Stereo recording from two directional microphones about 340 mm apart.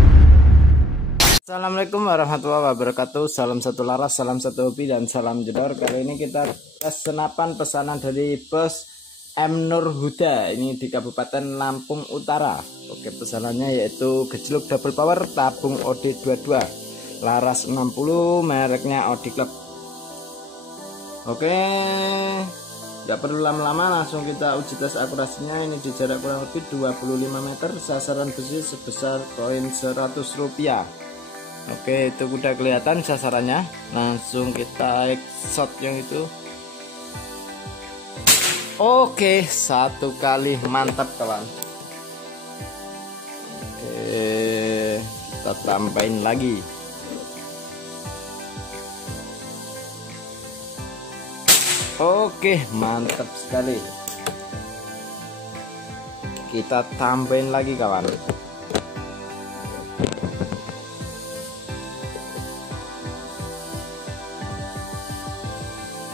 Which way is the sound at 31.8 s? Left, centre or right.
Left.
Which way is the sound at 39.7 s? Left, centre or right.
Centre.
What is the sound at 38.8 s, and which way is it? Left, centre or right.
Speech, centre.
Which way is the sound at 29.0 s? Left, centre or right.
Centre.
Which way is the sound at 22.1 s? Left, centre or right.
Centre.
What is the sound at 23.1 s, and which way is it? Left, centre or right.
Speech, centre.